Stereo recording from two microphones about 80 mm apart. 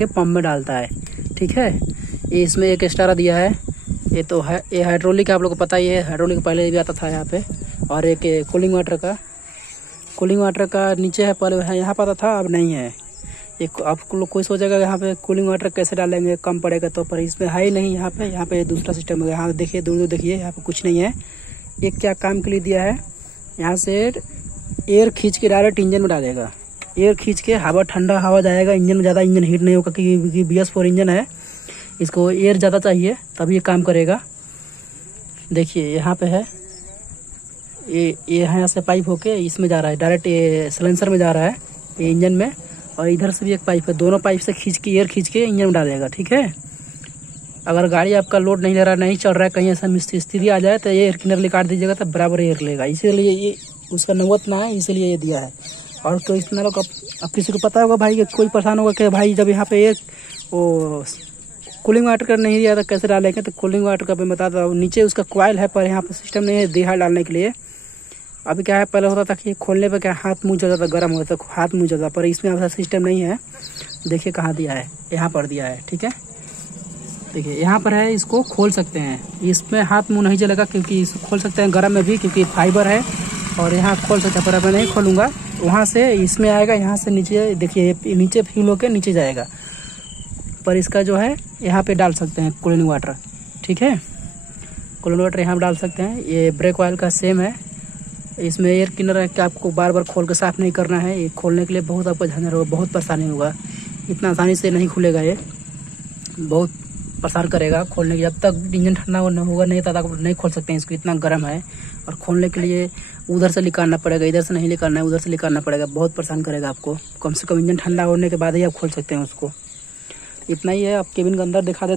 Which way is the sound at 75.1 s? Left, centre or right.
Right.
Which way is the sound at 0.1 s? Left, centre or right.
Left.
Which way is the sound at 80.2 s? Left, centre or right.
Right.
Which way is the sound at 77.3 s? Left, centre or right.
Right.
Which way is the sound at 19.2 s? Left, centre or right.
Centre.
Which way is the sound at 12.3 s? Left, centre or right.
Left.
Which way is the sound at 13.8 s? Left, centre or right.
Centre.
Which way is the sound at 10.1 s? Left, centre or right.
Left.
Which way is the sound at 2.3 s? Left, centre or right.
Left.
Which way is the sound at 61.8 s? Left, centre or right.
Centre.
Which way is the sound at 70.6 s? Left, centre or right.
Left.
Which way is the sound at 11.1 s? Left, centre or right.
Left.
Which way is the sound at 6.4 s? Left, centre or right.
Left.